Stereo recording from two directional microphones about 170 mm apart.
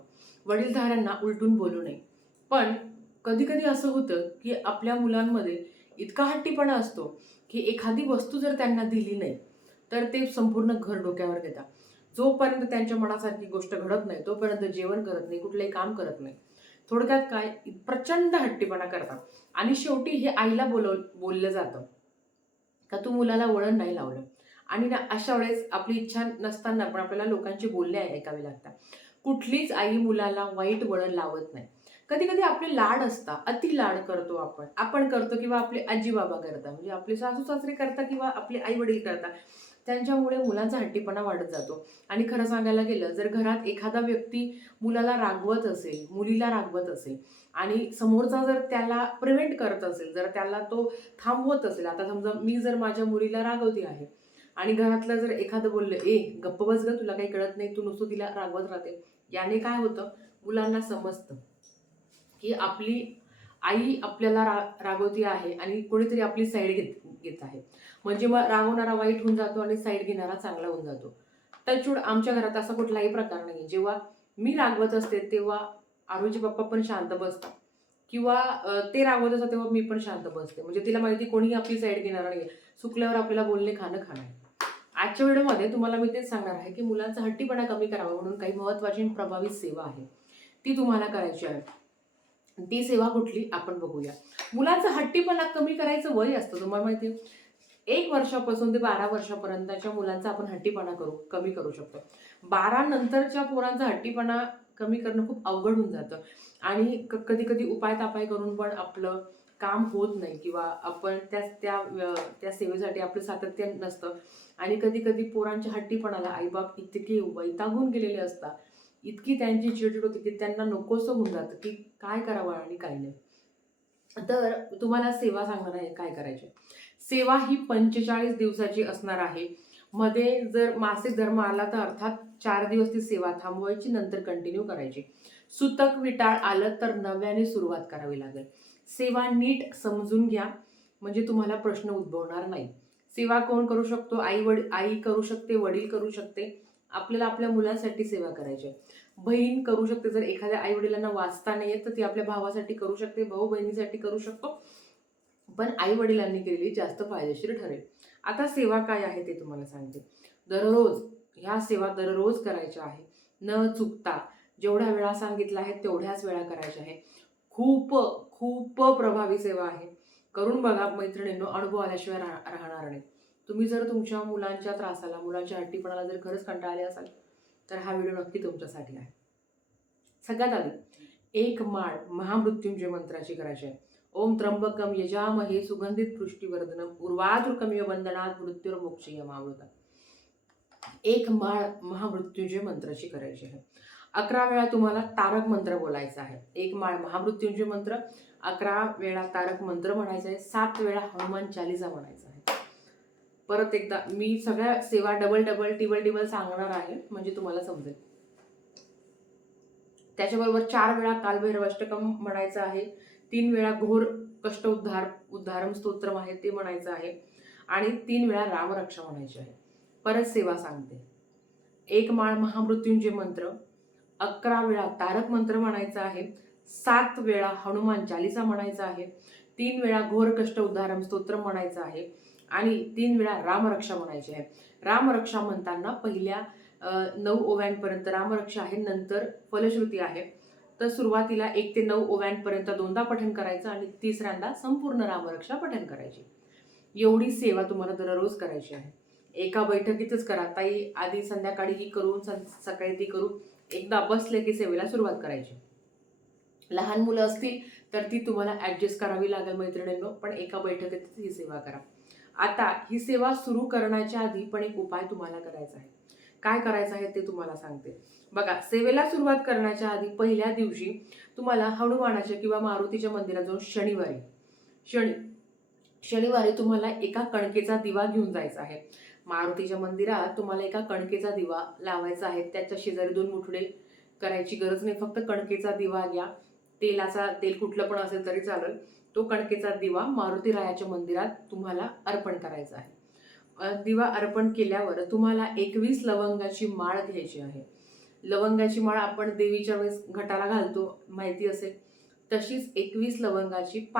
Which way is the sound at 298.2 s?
10° right (ahead or behind).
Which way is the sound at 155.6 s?
15° right (ahead or behind).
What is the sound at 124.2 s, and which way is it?
Speech, 10° right (ahead or behind).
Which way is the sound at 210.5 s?
10° right (ahead or behind).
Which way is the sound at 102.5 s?
10° right (ahead or behind).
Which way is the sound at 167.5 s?
10° right (ahead or behind).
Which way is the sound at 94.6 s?
15° right (ahead or behind).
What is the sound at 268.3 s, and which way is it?
A woman's voice, 10° right (ahead or behind).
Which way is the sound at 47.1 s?
10° right (ahead or behind).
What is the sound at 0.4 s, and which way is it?
Speech, 10° right (ahead or behind).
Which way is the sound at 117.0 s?
10° right (ahead or behind).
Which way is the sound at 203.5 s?
15° right (ahead or behind).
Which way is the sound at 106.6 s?
10° right (ahead or behind).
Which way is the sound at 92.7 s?
10° right (ahead or behind).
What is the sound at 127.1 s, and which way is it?
Speech, 10° right (ahead or behind).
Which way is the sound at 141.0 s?
10° right (ahead or behind).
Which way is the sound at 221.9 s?
10° right (ahead or behind).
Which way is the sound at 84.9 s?
10° right (ahead or behind).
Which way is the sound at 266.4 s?
10° right (ahead or behind).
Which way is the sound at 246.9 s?
10° right (ahead or behind).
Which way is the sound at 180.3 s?
10° right (ahead or behind).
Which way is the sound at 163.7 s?
10° right (ahead or behind).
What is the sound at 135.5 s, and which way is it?
Speech, 10° right (ahead or behind).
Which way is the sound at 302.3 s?
10° right (ahead or behind).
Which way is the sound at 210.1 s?
10° right (ahead or behind).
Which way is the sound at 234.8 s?
10° right (ahead or behind).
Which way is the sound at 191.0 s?
15° right (ahead or behind).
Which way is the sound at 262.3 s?
15° right (ahead or behind).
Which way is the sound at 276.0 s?
10° right (ahead or behind).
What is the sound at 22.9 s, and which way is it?
Speech, 10° right (ahead or behind).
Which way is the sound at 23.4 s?
10° right (ahead or behind).